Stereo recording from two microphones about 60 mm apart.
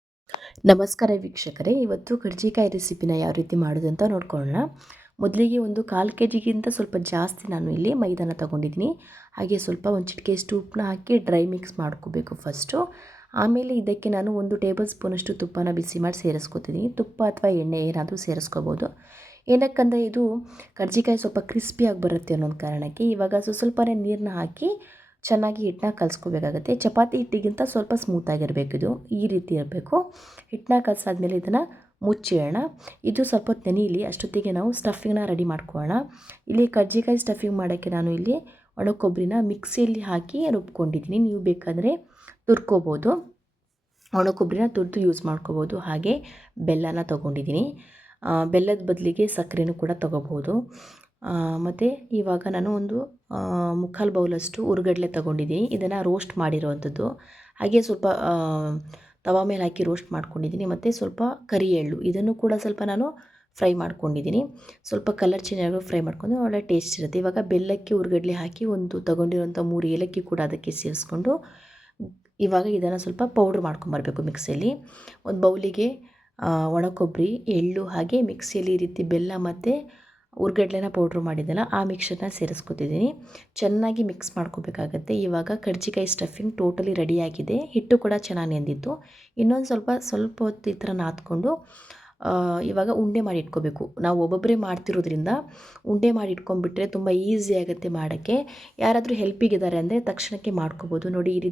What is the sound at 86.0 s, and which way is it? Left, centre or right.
A woman's voice, centre.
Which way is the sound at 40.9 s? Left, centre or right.
Centre.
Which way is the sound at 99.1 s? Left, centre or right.
Centre.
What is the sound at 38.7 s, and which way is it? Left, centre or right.
A woman's voice, right.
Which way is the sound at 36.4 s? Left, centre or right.
Right.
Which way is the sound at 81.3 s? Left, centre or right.
Centre.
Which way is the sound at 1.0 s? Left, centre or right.
Right.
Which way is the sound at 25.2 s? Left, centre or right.
Right.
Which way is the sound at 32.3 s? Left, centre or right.
Right.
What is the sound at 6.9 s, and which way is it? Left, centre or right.
Speech, right.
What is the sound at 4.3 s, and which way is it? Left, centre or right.
Speech, right.